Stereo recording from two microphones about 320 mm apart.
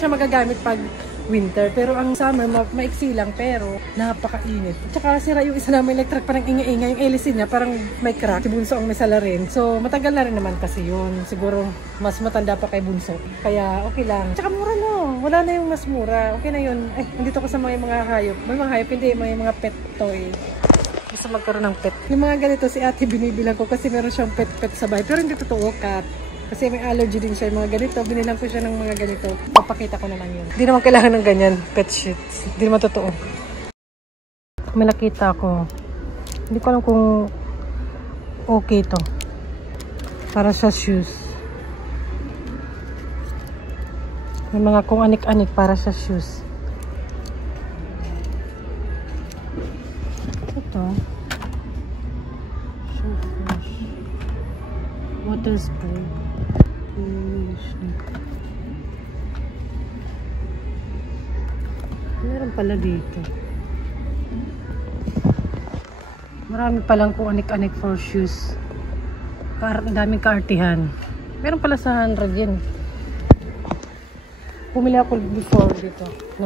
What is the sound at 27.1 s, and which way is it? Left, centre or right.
Speech, right.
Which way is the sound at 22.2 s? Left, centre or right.
Right.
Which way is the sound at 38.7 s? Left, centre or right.
Centre.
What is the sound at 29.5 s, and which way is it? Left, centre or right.
Speech, centre.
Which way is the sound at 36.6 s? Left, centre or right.
Centre.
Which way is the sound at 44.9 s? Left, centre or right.
Centre.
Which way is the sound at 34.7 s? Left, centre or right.
Centre.